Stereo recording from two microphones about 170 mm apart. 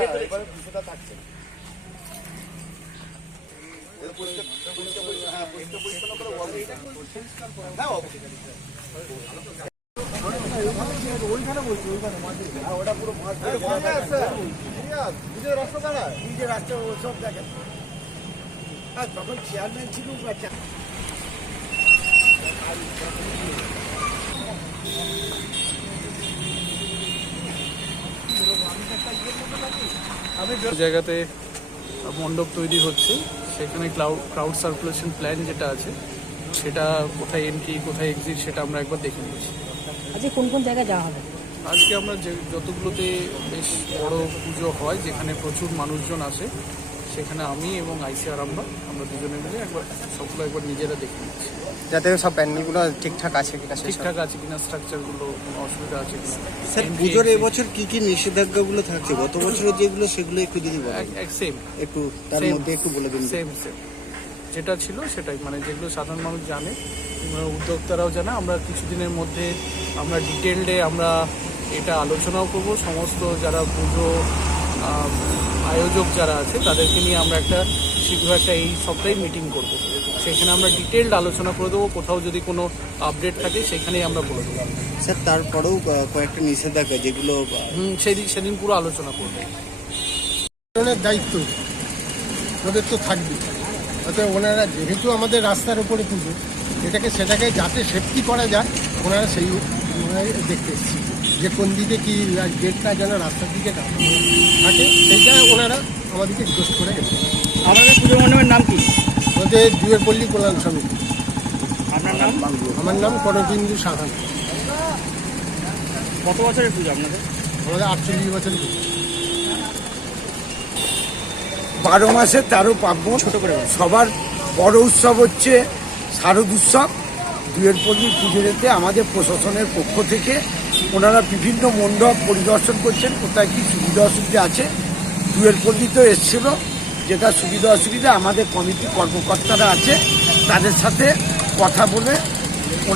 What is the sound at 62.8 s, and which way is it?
Speech, 10° left (ahead or behind).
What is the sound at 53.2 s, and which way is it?
Speech, centre (ahead or behind).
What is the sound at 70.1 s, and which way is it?
Speech, 5° left (ahead or behind).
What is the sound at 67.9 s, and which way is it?
Speech, centre (ahead or behind).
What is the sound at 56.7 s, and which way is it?
Speech, 70° left (ahead or behind).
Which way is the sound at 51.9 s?
20° left (ahead or behind).